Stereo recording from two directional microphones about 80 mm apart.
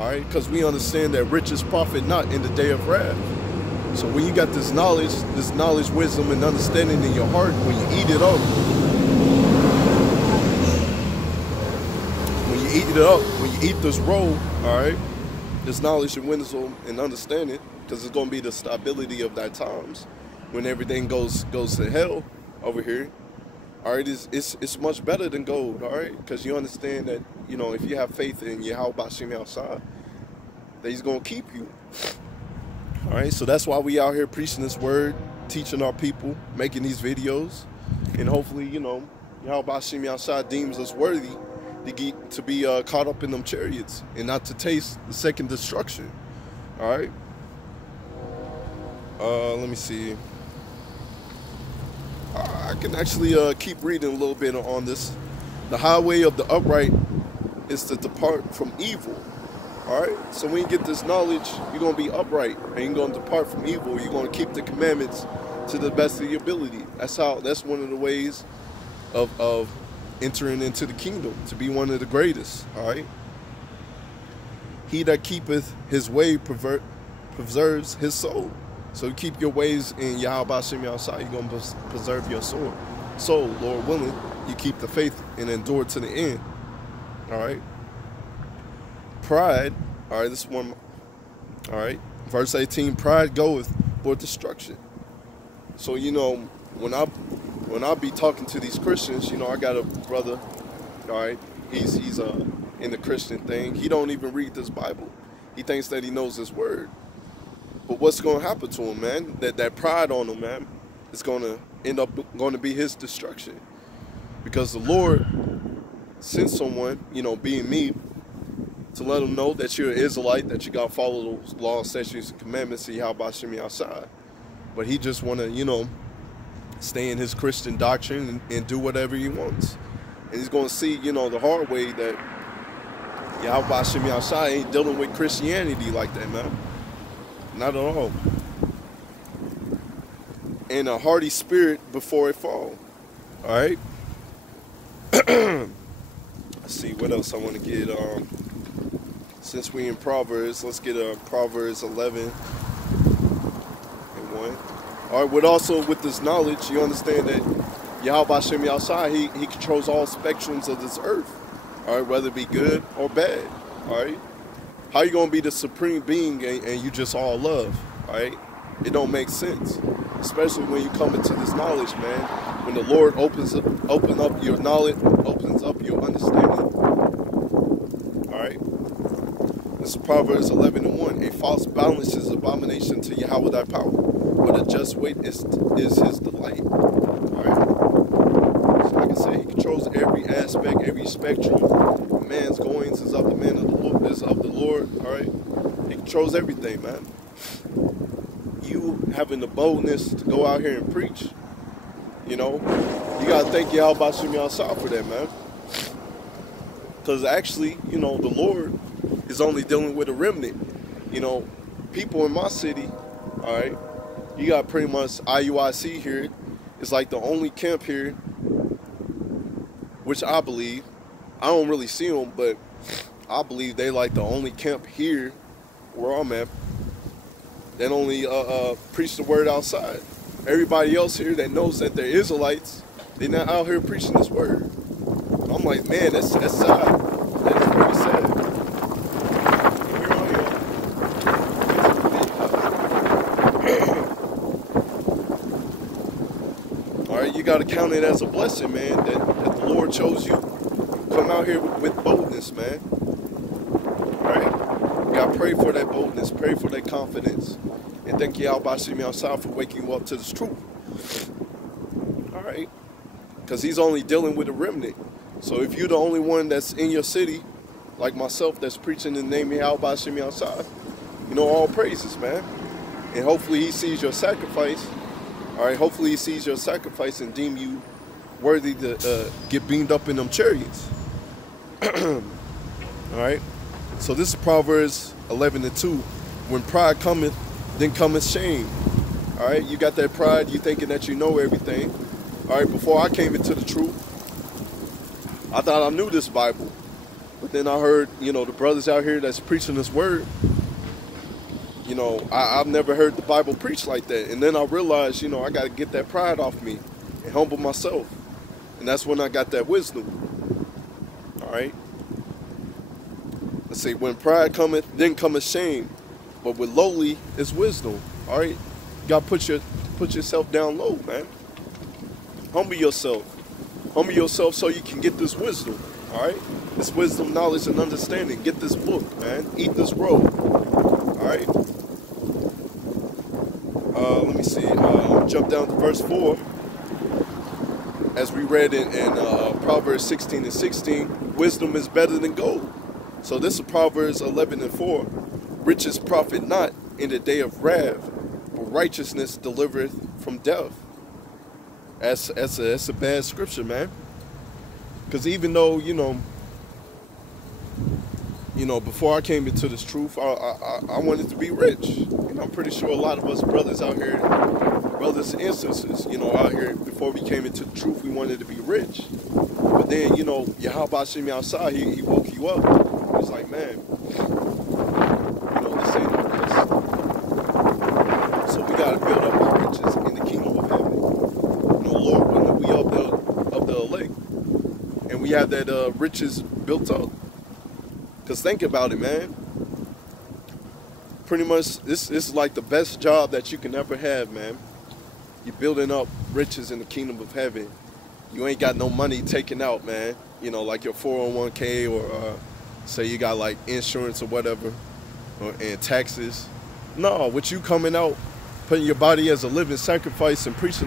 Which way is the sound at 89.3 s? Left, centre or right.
Centre.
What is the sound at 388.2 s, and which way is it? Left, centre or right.
Speech, centre.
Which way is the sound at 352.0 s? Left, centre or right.
Centre.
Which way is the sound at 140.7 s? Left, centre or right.
Centre.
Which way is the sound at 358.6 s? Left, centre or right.
Centre.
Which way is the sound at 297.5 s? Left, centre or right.
Centre.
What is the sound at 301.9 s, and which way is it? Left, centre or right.
Speech, centre.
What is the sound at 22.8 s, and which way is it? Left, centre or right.
Speech, centre.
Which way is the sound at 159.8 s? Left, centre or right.
Centre.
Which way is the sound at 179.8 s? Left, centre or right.
Centre.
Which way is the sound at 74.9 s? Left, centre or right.
Centre.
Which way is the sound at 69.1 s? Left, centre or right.
Centre.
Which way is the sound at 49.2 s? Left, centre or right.
Centre.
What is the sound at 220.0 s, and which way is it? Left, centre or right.
Speech, centre.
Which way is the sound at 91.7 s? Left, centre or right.
Centre.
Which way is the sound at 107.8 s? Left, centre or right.
Centre.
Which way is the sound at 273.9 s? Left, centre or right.
Centre.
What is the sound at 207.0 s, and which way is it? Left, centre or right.
Speech, centre.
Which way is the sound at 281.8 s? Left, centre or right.
Centre.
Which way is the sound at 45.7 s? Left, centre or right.
Centre.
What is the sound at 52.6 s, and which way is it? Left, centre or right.
Speech, centre.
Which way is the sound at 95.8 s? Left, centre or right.
Centre.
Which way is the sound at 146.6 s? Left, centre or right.
Centre.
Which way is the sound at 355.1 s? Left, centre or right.
Centre.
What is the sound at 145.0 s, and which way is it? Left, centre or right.
Throat clearing, centre.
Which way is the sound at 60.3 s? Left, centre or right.
Centre.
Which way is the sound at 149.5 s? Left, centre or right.
Centre.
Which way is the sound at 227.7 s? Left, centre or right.
Centre.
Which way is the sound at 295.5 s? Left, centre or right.
Centre.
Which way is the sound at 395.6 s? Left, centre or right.
Centre.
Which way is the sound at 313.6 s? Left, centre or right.
Centre.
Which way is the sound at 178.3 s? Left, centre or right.
Centre.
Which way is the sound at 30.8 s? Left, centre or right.
Centre.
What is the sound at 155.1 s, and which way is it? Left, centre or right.
Speech, centre.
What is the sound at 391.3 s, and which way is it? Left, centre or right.
Speech, centre.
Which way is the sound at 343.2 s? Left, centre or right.
Centre.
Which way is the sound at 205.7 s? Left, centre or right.
Centre.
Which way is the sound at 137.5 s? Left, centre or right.
Centre.